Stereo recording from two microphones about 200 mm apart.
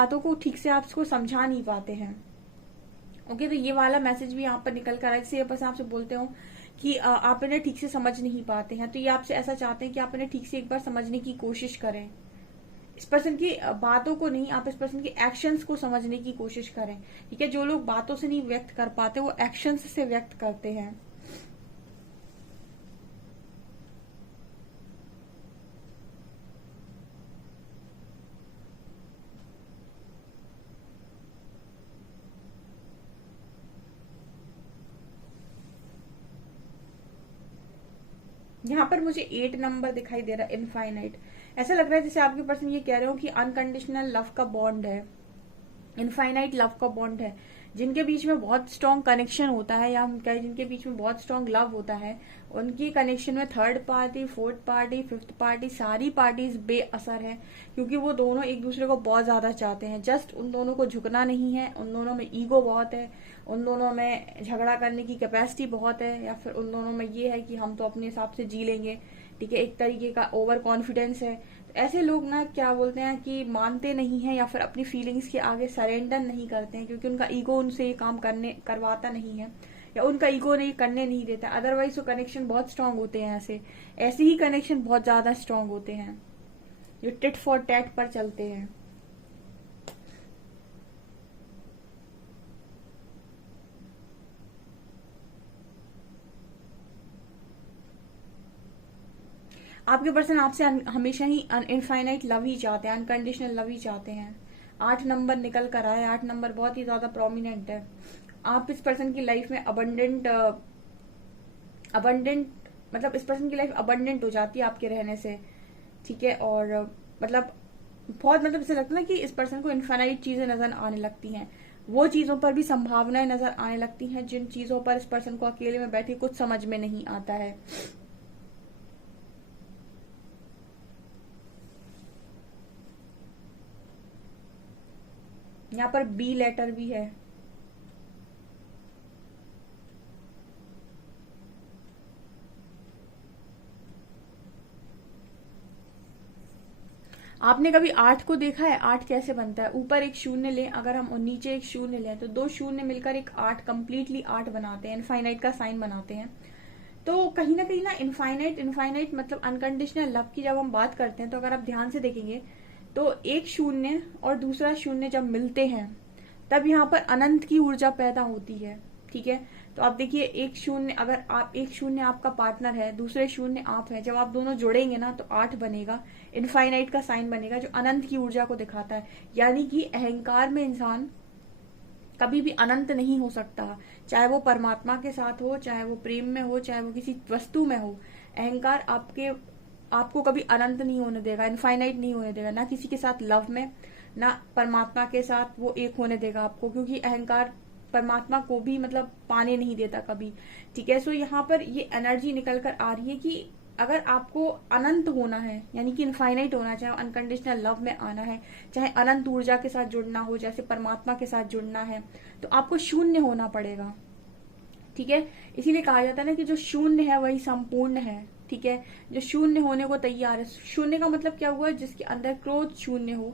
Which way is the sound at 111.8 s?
50° right (ahead or behind).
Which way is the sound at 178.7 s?
45° right (ahead or behind).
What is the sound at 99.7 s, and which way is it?
A woman's voice, 50° right (ahead or behind).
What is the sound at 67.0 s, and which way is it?
A woman's voice, 50° right (ahead or behind).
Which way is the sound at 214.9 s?
45° right (ahead or behind).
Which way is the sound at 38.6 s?
50° right (ahead or behind).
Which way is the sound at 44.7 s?
50° right (ahead or behind).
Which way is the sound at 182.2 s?
50° right (ahead or behind).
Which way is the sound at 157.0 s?
50° right (ahead or behind).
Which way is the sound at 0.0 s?
50° right (ahead or behind).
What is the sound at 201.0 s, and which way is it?
A woman's voice, 45° right (ahead or behind).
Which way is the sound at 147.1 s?
55° right (ahead or behind).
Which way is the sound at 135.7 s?
45° right (ahead or behind).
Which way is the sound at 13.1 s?
45° right (ahead or behind).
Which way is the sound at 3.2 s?
45° right (ahead or behind).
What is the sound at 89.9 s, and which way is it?
Finger snapping, 30° right (ahead or behind).